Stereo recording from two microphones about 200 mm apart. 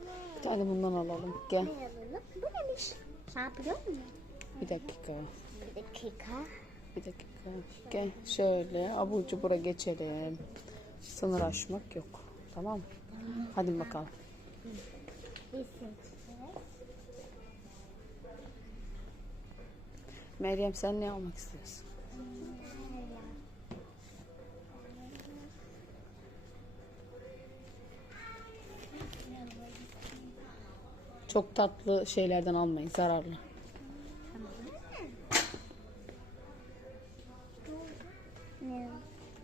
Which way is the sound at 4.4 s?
40° left (ahead or behind).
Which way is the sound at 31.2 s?
25° left (ahead or behind).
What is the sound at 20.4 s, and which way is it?
Speech, 10° left (ahead or behind).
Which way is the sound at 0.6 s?
20° left (ahead or behind).